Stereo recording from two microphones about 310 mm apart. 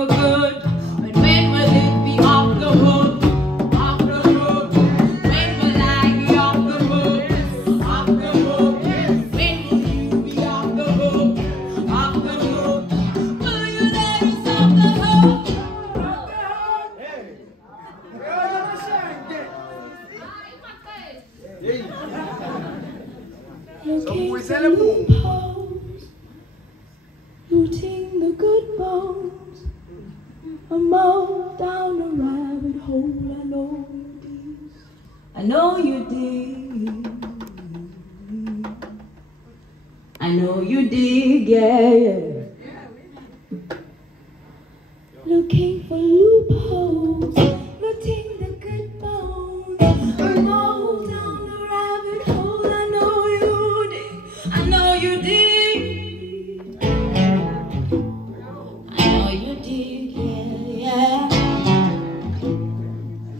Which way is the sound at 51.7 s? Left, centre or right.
Right.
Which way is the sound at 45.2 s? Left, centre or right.
Right.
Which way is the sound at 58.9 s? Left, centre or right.
Centre.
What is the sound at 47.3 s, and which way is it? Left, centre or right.
Music, right.